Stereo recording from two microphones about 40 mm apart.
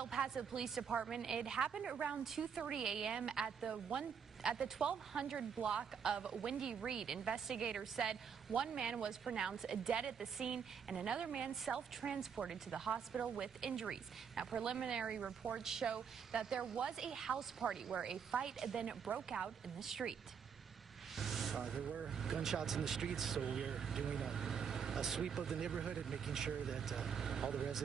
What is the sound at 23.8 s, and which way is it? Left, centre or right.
A woman's voice, centre.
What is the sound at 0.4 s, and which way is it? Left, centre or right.
A woman's voice, centre.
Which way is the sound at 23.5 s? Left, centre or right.
Centre.